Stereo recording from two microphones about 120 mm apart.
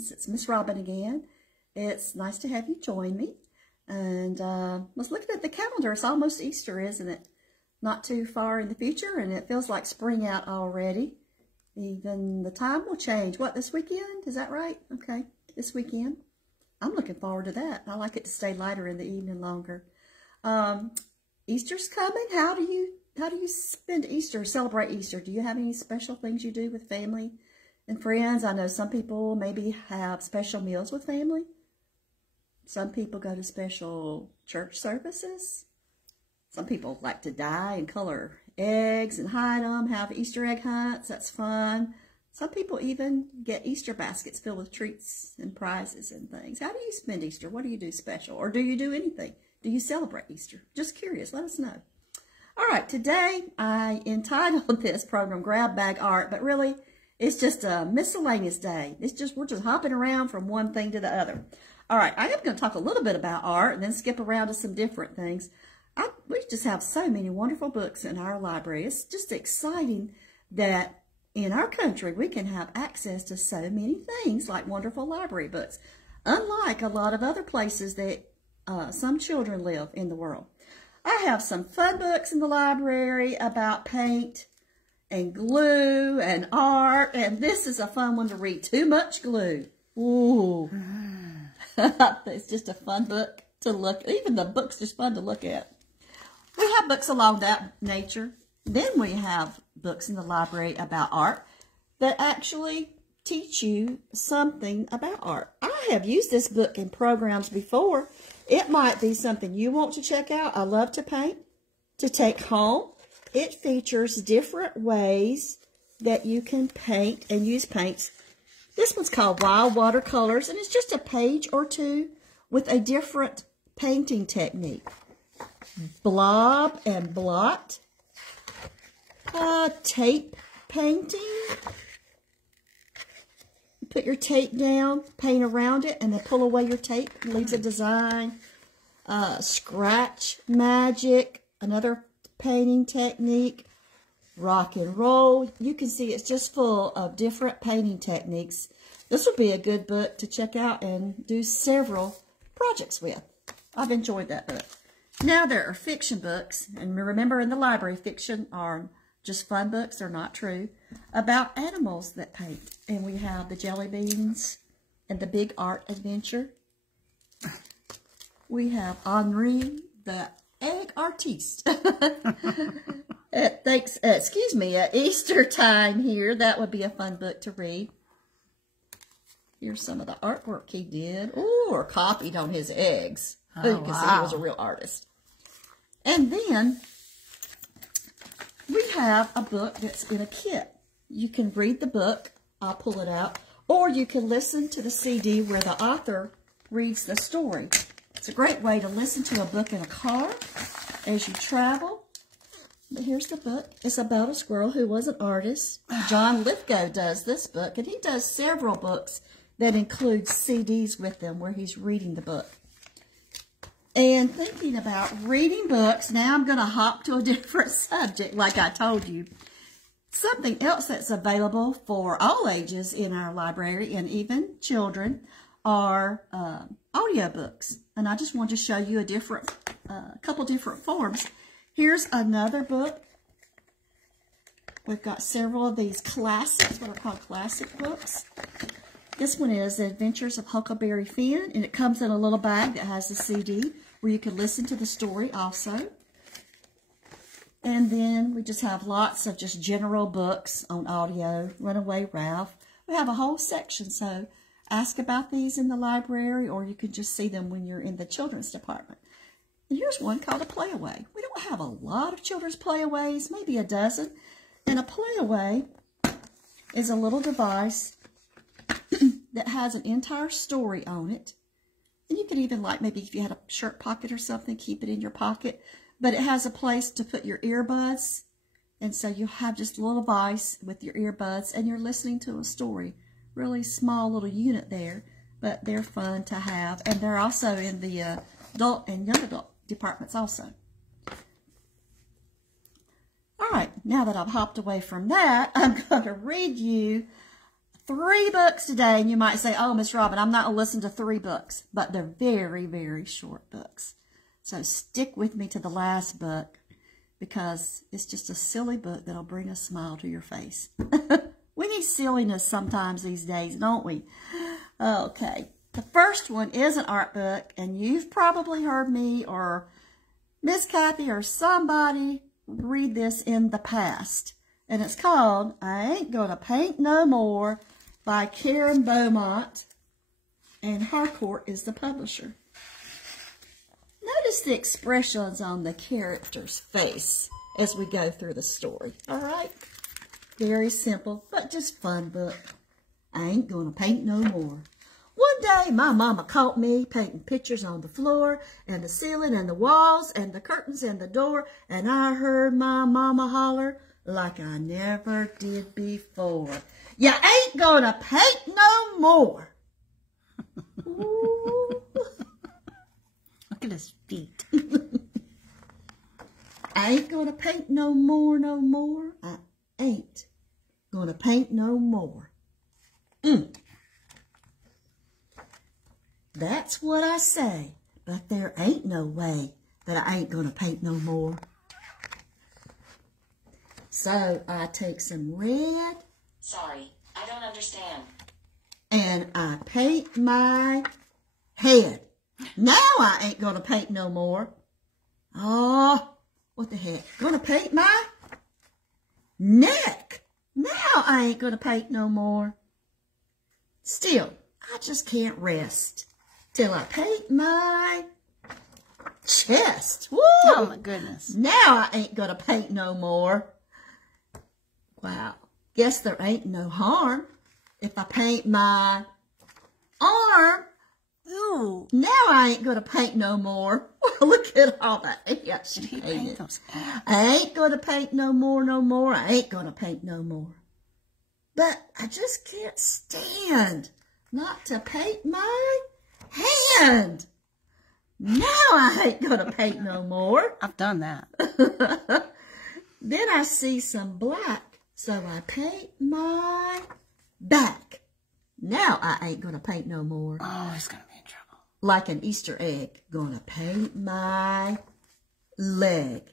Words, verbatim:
It's Miss Robin again. It's nice to have you join me. And uh, I was looking at the calendar. It's almost Easter, isn't it? Not too far in the future, and it feels like spring out already. Even the time will change. What, this weekend? Is that right? Okay, this weekend. I'm looking forward to that. I like it to stay lighter in the evening longer. Um, Easter's coming. How do you how do you spend Easter, celebrate Easter? Do you have any special things you do with family and friends? I know some people maybe have special meals with family. Some people go to special church services. Some people like to dye and color eggs and hide them, have Easter egg hunts. That's fun. Some people even get Easter baskets filled with treats and prizes and things. How do you spend Easter? What do you do special? Or do you do anything? Do you celebrate Easter? Just curious. Let us know. All right. Today, I entitled this program Grab Bag Art, but really, it's just a miscellaneous day. It's just, we're just hopping around from one thing to the other. All right. I am going to talk a little bit about art and then skip around to some different things. I, we just have so many wonderful books in our library. It's just exciting that in our country we can have access to so many things like wonderful library books, unlike a lot of other places that uh, some children live in the world. I have some fun books in the library about paint and glue and art, and this is a fun one to read, Too Much Glue. Ooh. It's just a fun book to look. Even the book's just fun to look at. We have books along that nature. Then we have books in the library about art that actually teach you something about art. I have used this book in programs before. It might be something you want to check out. I love to paint, to take home. It features different ways that you can paint and use paints. This one's called Wild Watercolors, and it's just a page or two with a different painting technique. Blob and blot, uh, tape painting. Put your tape down, paint around it, and then pull away your tape. It leaves a design. Uh, scratch magic, another painting technique. Rock and roll. You can see it's just full of different painting techniques. This would be a good book to check out and do several projects with. I've enjoyed that book. Now there are fiction books, and remember in the library, fiction are just fun books, they're not true, about animals that paint. And we have the Jelly Beans and the Big Art Adventure. We have Henri, the Egg Artiste. At, thanks, uh, excuse me, at Easter time here, that would be a fun book to read. Here's some of the artwork he did. Ooh, or copied on his eggs. Oh, you can wow. see he was a real artist. And then we have a book that's in a kit. You can read the book. I'll pull it out. Or you can listen to the C D where the author reads the story. It's a great way to listen to a book in a car as you travel. But here's the book. It's about a squirrel who was an artist. John Lithgow does this book, and he does several books that include C Ds with them where he's reading the book. And thinking about reading books, now I'm going to hop to a different subject, like I told you. Something else that's available for all ages in our library, and even children, are uh, audiobooks. And I just want to show you a different, uh, couple different forms. Here's another book We've got several of these classics, what are called classic books. This one is The Adventures of Huckleberry Finn, and it comes in a little bag that has the C D where you can listen to the story also. And then we just have lots of just general books on audio. Runaway Ralph. We have a whole section, so ask about these in the library, or you can just see them when you're in the children's department. And here's one called a Playaway. We don't have a lot of children's playaways, maybe a dozen. And a Playaway is a little device that has an entire story on it. And you could even, like, maybe if you had a shirt pocket or something, keep it in your pocket. But it has a place to put your earbuds. And so you have just a little device with your earbuds and you're listening to a story. Really small little unit there, but they're fun to have. And they're also in the uh, adult and young adult departments also. All right, now that I've hopped away from that, I'm going to read you three books today. And you might say, oh, Miss Robin, I'm not going to listen to three books. But they're very, very short books. So stick with me to the last book, because it's just a silly book that'll bring a smile to your face. We need silliness sometimes these days, don't we? Okay. The first one is an art book, and you've probably heard me or Miss Kathy or somebody read this in the past. And it's called I Ain't Gonna Paint No More by Karen Beaumont, and Harcourt is the publisher. Notice the expressions on the character's face as we go through the story. All right? Very simple, but just fun book. I ain't gonna paint no more. One day, my mama caught me painting pictures on the floor and the ceiling and the walls and the curtains and the door, and I heard my mama holler like I never did before. You ain't gonna paint no more. Look at his feet. I ain't gonna paint no more, no more. I ain't gonna paint no more. Mm. That's what I say, but there ain't no way that I ain't gonna paint no more. So I take some red. Sorry, I don't understand. And I paint my head. Now I ain't gonna paint no more. Oh, what the heck? Gonna paint my neck. Now I ain't gonna paint no more. Still, I just can't rest till I paint my chest. Woo! Oh my goodness. Now I ain't gonna paint no more. Wow. Guess there ain't no harm if I paint my arm. Ooh. Now I ain't gonna paint no more. Look at all that. Yeah, she painted. Those I ain't gonna paint no more, no more. I ain't gonna paint no more. But I just can't stand not to paint my hand. Now I ain't gonna paint no more. I've done that. Then I see some black, so I paint my back. Now I ain't gonna paint no more. Oh, he's gonna be in trouble. Like an Easter egg, gonna paint my leg.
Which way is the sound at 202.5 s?
40° right (ahead or behind).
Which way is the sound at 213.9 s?
45° right (ahead or behind).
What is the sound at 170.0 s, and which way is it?
A woman's voice, 45° right (ahead or behind).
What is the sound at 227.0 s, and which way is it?
A woman's voice, 40° right (ahead or behind).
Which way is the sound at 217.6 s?
40° right (ahead or behind).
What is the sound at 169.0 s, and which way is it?
Speech, 5° right (ahead or behind).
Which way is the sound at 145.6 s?
60° right (ahead or behind).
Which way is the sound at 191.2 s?
50° right (ahead or behind).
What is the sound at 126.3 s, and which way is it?
Speech, 45° right (ahead or behind).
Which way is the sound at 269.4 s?
45° right (ahead or behind).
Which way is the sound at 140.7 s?
45° right (ahead or behind).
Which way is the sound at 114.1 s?
90° right.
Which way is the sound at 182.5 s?
40° right (ahead or behind).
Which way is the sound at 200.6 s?
20° left (ahead or behind).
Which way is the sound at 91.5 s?
50° right (ahead or behind).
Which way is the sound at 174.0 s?
35° right (ahead or behind).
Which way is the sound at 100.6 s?
40° right (ahead or behind).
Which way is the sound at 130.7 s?
45° right (ahead or behind).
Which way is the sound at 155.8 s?
40° right (ahead or behind).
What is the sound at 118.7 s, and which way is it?
Speech, 55° right (ahead or behind).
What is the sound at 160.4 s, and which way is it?
A woman's voice, 30° right (ahead or behind).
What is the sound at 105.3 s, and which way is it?
A woman's voice, 90° right.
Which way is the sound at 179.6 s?
35° right (ahead or behind).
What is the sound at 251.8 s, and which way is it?
Speech, 45° right (ahead or behind).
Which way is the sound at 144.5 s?
45° right (ahead or behind).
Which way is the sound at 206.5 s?
40° right (ahead or behind).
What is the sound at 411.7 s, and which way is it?
Speech, 25° right (ahead or behind).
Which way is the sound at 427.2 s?
30° right (ahead or behind).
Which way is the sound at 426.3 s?
10° left (ahead or behind).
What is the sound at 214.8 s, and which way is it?
A woman's voice, 35° right (ahead or behind).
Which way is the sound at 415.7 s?
30° right (ahead or behind).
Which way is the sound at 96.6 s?
45° right (ahead or behind).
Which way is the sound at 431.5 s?
25° right (ahead or behind).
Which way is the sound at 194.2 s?
60° right (ahead or behind).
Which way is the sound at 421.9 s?
30° right (ahead or behind).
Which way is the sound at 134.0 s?
50° right (ahead or behind).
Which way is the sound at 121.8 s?
35° right (ahead or behind).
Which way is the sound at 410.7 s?
Centre (ahead or behind).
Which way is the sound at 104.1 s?
65° right (ahead or behind).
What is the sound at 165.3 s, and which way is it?
A woman's voice, 40° right (ahead or behind).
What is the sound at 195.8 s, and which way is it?
Speech, 40° right (ahead or behind).